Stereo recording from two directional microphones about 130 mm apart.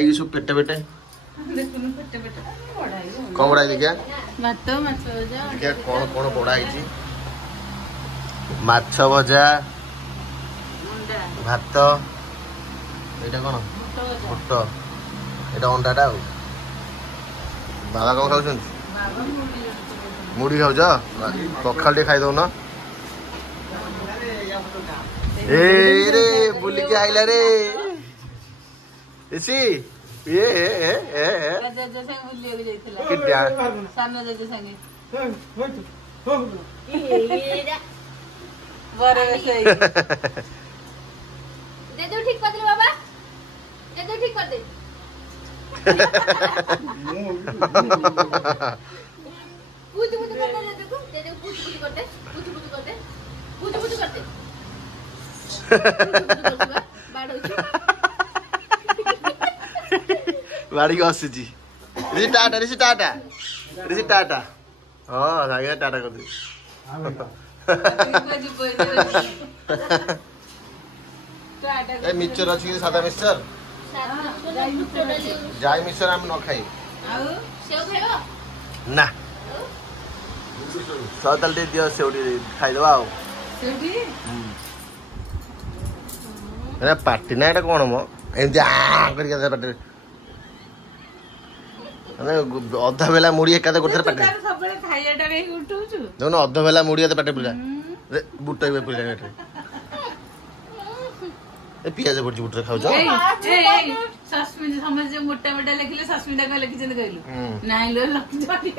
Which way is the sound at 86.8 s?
10° right (ahead or behind).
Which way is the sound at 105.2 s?
90° right.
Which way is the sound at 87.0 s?
15° right (ahead or behind).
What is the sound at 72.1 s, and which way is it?
A man's voice, 5° right (ahead or behind).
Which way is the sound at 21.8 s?
15° right (ahead or behind).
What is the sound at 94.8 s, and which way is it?
A woman's voice, 90° right.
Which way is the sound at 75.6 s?
10° right (ahead or behind).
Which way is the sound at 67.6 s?
15° right (ahead or behind).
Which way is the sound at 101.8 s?
5° right (ahead or behind).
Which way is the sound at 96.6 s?
5° right (ahead or behind).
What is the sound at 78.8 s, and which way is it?
Speech, 15° right (ahead or behind).